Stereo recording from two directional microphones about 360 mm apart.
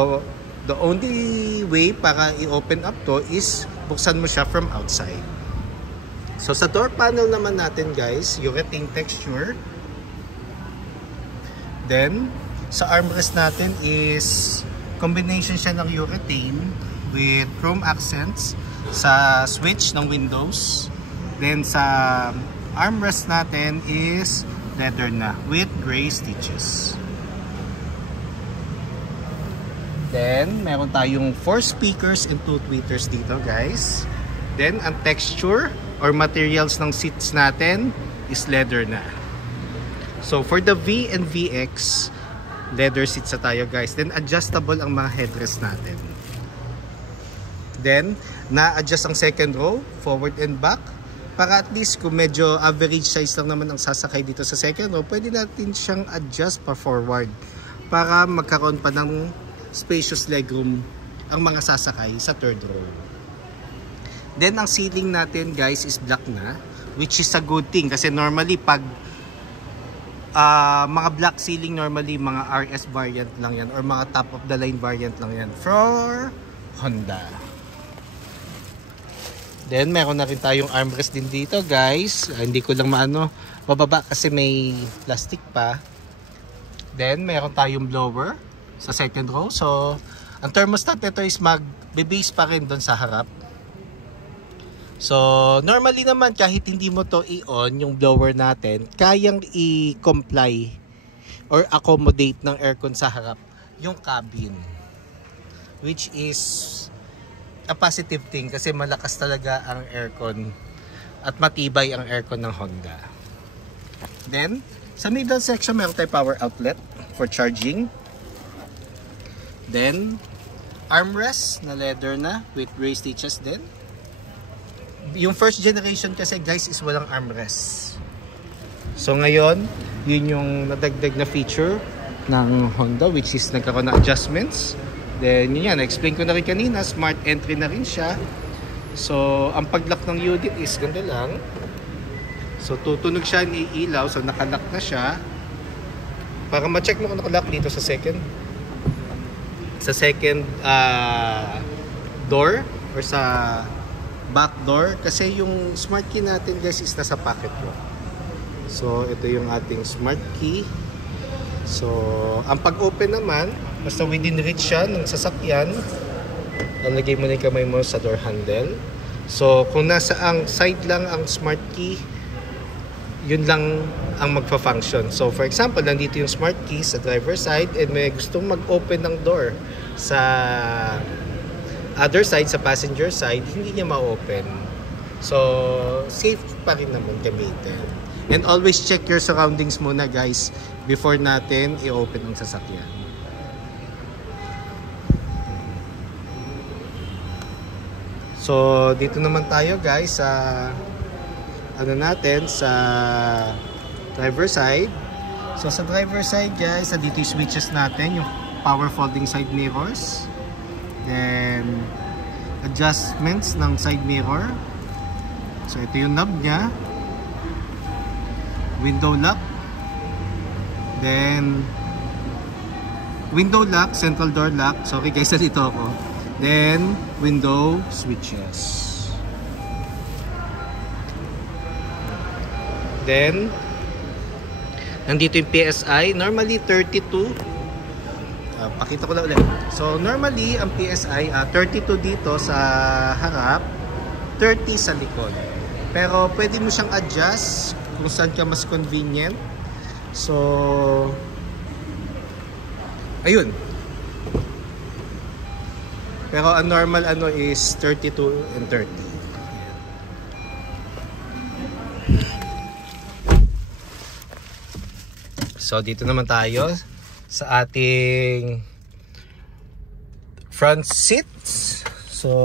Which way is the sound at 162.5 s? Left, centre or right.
Centre.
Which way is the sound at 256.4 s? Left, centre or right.
Centre.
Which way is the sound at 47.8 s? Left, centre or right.
Centre.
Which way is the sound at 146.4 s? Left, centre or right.
Centre.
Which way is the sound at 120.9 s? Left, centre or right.
Centre.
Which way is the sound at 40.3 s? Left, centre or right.
Centre.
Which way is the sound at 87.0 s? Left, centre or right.
Centre.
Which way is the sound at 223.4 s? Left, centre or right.
Centre.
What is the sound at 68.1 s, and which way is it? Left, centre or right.
Speech, centre.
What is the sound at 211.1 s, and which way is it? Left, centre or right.
Speech, centre.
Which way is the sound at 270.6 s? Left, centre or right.
Centre.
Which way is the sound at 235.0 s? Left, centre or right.
Centre.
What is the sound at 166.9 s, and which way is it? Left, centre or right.
Speech, centre.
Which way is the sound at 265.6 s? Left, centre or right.
Centre.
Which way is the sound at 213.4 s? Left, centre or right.
Right.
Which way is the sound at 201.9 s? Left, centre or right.
Centre.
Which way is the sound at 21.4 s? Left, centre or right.
Centre.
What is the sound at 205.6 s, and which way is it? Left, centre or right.
Speech, centre.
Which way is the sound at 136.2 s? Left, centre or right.
Centre.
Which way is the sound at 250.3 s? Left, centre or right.
Right.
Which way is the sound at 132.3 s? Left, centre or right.
Centre.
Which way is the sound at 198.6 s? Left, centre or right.
Centre.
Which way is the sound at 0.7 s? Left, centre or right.
Centre.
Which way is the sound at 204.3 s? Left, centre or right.
Centre.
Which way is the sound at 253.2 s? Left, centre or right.
Centre.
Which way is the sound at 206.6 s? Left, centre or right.
Centre.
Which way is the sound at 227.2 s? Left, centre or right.
Right.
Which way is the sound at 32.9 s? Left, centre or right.
Centre.